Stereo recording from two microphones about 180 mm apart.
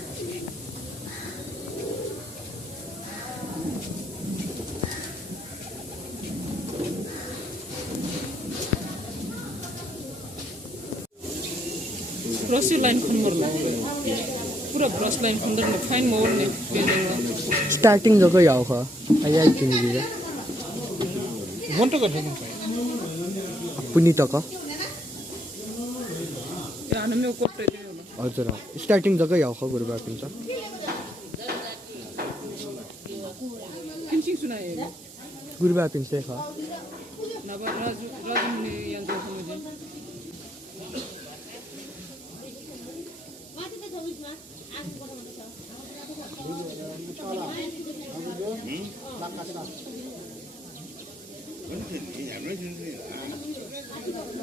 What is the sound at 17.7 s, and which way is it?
Speech, 15° right (ahead or behind).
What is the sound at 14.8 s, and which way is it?
Speech, 40° right (ahead or behind).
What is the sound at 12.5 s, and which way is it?
Speech, 40° right (ahead or behind).